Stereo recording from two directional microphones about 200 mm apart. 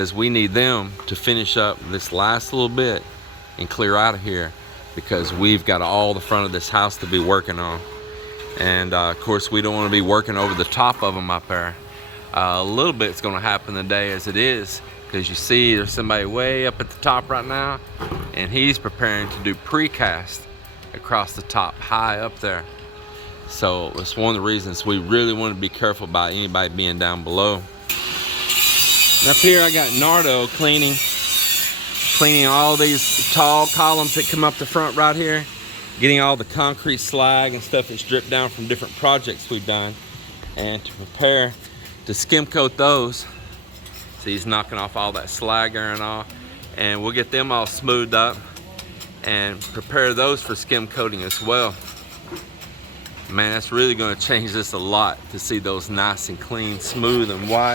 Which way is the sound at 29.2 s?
25° left (ahead or behind).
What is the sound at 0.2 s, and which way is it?
Speech, 15° left (ahead or behind).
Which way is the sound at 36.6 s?
25° left (ahead or behind).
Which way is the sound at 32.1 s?
15° left (ahead or behind).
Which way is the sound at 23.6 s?
25° left (ahead or behind).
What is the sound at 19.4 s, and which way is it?
Speech, 15° left (ahead or behind).